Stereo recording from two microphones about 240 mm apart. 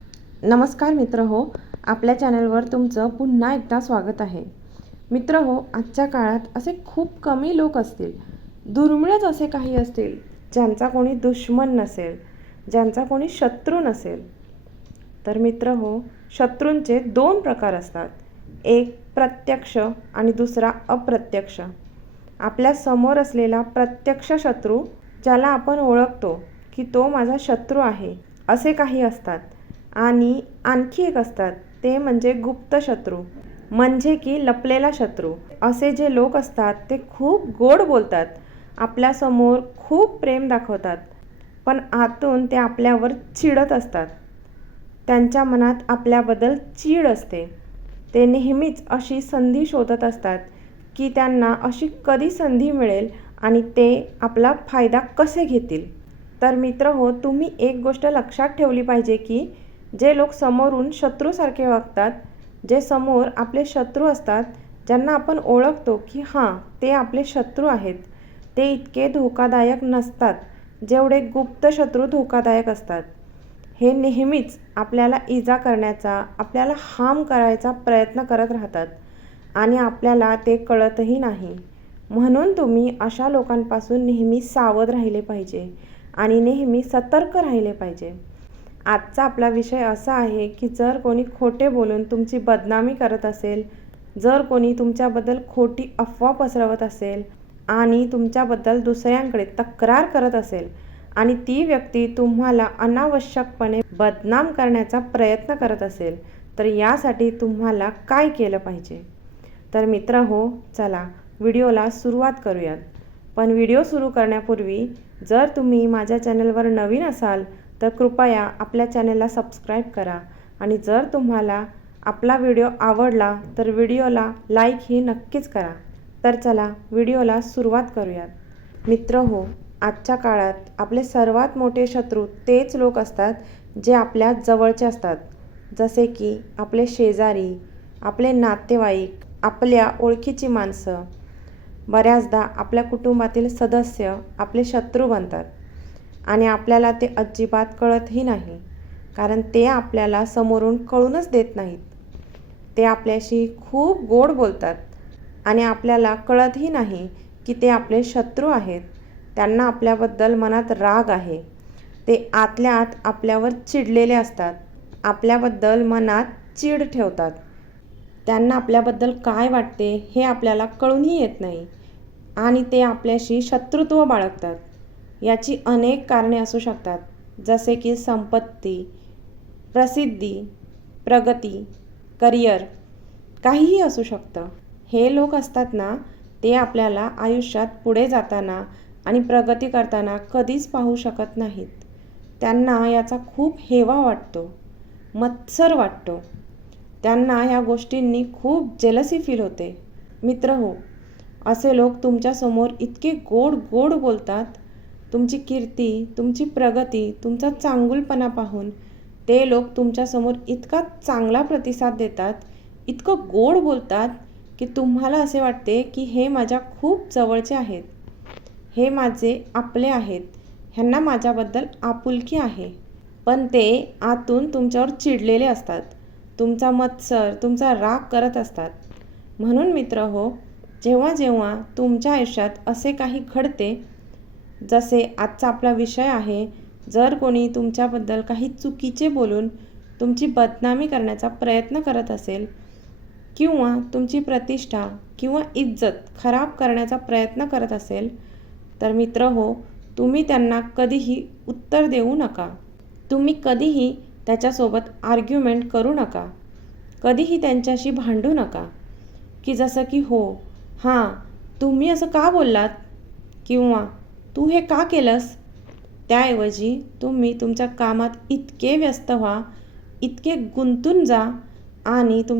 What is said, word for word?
नमस्कार मित्रहो, आपल्या चॅनलवर तुमचं पुन्हा एकदा स्वागत आहे। मित्रहो, आजच्या काळात असे खूप कमी लोक असतील, दुर्मिळच असे काही असतील ज्यांचा कोणी दुश्मन नसेल, ज्यांचा कोणी शत्रू नसेल। तर मित्रहो, शत्रूंचे दोन प्रकार असतात, एक प्रत्यक्ष आणि दुसरा अप्रत्यक्ष। आपल्या समोर असलेला प्रत्यक्ष शत्रू, ज्याला आपण ओळखतो की तो माझा शत्रू आहे, असे काही असतात। आणि आणखी एक असतात ते म्हणजे गुप्त शत्रू, म्हणजे की लपलेला शत्रू। असे जे लोक असतात ते खूप गोड बोलतात, आपल्यासमोर खूप प्रेम दाखवतात, पण आतून ते आपल्यावर चिडत असतात। त्यांच्या मनात आपल्याबद्दल चीड असते। ते नेहमीच अशी संधी शोधत असतात की त्यांना अशी कधी संधी मिळेल आणि ते आपला फायदा कसे घेतील। तर मित्रहो, तुम्ही एक गोष्ट लक्षात ठेवली पाहिजे की जे लोक समोरून शत्रूसारखे वागतात, जे समोर आपले शत्रू असतात, ज्यांना आपण ओळखतो की हां ते आपले शत्रू आहेत, ते इतके धोकादायक नसतात जेवढे गुप्त शत्रू धोकादायक असतात। हे नेहमीच आपल्याला इजा करण्याचा, आपल्याला हार्म करायचा प्रयत्न करत राहतात आणि आपल्याला ते कळतही नाही। म्हणून तुम्ही अशा लोकांपासून नेहमी सावध राहिले पाहिजे आणि नेहमी सतर्क राहिले पाहिजे। आजचा आपला विषय असा आहे की जर कोणी खोटे बोलून तुमची बदनामी करत असेल, जर कोणी तुमच्याबद्दल खोटी अफवा पसरवत असेल आणि तुमच्याबद्दल दुसऱ्यांकडे तक्रार करत असेल आणि ती व्यक्ती तुम्हाला अनावश्यकपणे बदनाम करण्याचा प्रयत्न करत असेल, तर यासाठी तुम्हाला काय केलं पाहिजे। तर मित्रहो, चला व्हिडिओला सुरुवात करूयात। पण व्हिडिओ सुरू करण्यापूर्वी जर तुम्ही माझ्या चॅनलवर नवीन असाल तर कृपया आपल्या चॅनलला सबस्क्राईब करा आणि जर तुम्हाला आपला व्हिडिओ आवडला तर व्हिडिओला लाईक ही नक्कीच करा। तर चला व्हिडिओला सुरुवात करूयात। मित्रहो, आजच्या काळात आपले सर्वात मोठे शत्रू तेच लोक असतात जे आपल्या जवळचे असतात, जसे की आपले शेजारी, आपले नातेवाईक, आपल्या ओळखीची माणसं। बऱ्याचदा आपल्या कुटुंबातील सदस्य आपले शत्रू बनतात आणि आपल्याला ते अजिबात कळतही नाही, कारण ते आपल्याला समोरून कळूनच देत नाहीत। ते आपल्याशी खूप गोड बोलतात आणि आपल्याला कळतही नाही की ते आपले शत्रू आहेत। त्यांना आपल्याबद्दल मनात राग आहे, ते आतल्या आत आपल्यावर चिडलेले असतात, आपल्याबद्दल मनात चीड ठेवतात। त्यांना आपल्याबद्दल काय वाटते हे आपल्याला कळूनही येत नाही आणि ते आपल्याशी शत्रुत्व बाळगतात। याची अनेक कारणे असू शकतात, जसे की संपत्ती, प्रसिद्धी, प्रगती, करिअर, काहीही असू शकतं। हे लोक असतात ना, ते आपल्याला आयुष्यात पुढे जाताना आणि प्रगती करताना कधीच पाहू शकत नाहीत। त्यांना याचा खूप हेवा वाटतो, मत्सर वाटतो, त्यांना ह्या गोष्टींनी खूप जेलसी फील होते। मित्रहो, असे लोक तुमच्यासमोर इतके गोड गोड बोलतात, तुमची कीर्ती, तुमची प्रगती, तुमचा चांगुलपणा पाहून ते लोक तुमच्यासमोर इतका चांगला प्रतिसाद देतात, इतकं गोड बोलतात की तुम्हाला असे वाटते की हे माझ्या खूप जवळचे आहेत, हे माझे आपले आहेत, ह्यांना माझ्याबद्दल आपुलकी आहे। पण ते आतून तुमच्यावर चिडलेले असतात, तुमचा मत्सर, तुमचा राग करत असतात। म्हणून मित्रहो, जेव्हा जेव्हा तुमच्या आयुष्यात असे काही घडते, जसे आजचा आपला विषय आहे, जर कोणी तुमच्याबद्दल काही चुकीचे बोलून तुमची बदनामी करण्याचा प्रयत्न करत असेल किंवा तुमची प्रतिष्ठा किंवा इज्जत खराब करण्याचा प्रयत्न करत असेल, तर मित्रहो, तुम्ही त्यांना कधीही उत्तर देऊ नका। तुम्ही कधीही त्याच्यासोबत आर्ग्युमेंट करू नका, कधीही त्यांच्याशी भांडू नका की जसं की हो हां तुम्ही असं का बोललात किंवा तू हे का केलंस। त्याऐवजी तुम्ही तुमच्या कामात इतके व्यस्त व्हा, इतके गुंतून जा आणि तुम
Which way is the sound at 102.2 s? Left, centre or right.
Centre.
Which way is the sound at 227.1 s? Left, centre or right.
Centre.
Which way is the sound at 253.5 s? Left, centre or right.
Right.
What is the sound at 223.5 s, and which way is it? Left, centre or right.
A woman's voice, right.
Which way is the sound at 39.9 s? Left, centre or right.
Right.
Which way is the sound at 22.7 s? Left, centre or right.
Centre.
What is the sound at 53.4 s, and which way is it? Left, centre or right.
A woman's voice, centre.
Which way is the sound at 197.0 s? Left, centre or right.
Centre.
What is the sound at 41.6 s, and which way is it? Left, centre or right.
A woman's voice, centre.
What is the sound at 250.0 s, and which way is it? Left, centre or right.
A woman's voice, right.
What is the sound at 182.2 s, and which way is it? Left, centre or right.
A woman's voice, right.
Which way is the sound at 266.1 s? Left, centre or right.
Right.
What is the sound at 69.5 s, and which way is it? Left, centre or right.
A woman's voice, centre.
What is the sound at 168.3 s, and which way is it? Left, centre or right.
Speech, right.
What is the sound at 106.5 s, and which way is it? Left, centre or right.
A woman's voice, centre.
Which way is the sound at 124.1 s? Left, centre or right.
Centre.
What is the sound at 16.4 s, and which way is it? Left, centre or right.
A woman's voice, centre.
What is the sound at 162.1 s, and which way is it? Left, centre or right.
A woman's voice, centre.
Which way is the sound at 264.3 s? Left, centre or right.
Right.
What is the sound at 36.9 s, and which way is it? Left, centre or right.
Speech, right.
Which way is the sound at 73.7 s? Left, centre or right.
Right.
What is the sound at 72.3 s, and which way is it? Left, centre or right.
A woman's voice, centre.